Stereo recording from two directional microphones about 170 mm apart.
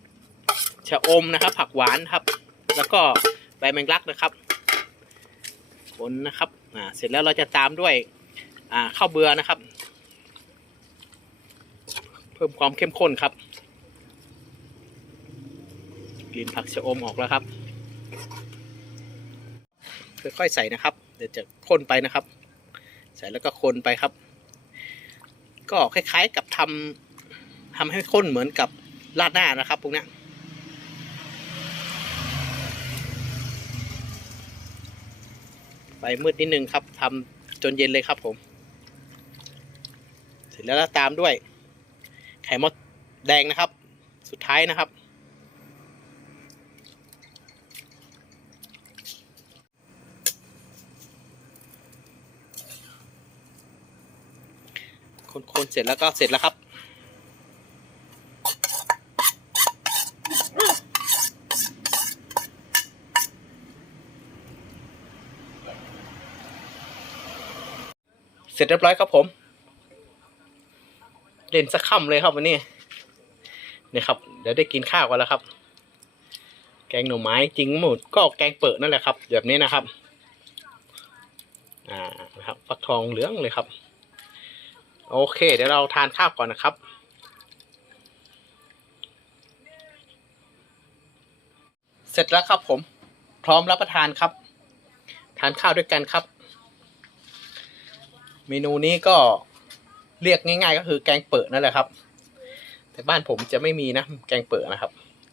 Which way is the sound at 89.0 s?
10° right (ahead or behind).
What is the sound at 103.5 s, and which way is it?
Speech, 10° right (ahead or behind).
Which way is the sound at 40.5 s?
5° right (ahead or behind).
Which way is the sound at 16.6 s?
5° right (ahead or behind).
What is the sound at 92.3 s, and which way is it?
A woman's voice, 10° right (ahead or behind).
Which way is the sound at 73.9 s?
10° right (ahead or behind).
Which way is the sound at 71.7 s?
10° right (ahead or behind).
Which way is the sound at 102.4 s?
10° right (ahead or behind).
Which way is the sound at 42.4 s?
5° right (ahead or behind).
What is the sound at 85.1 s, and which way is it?
Speech, 5° left (ahead or behind).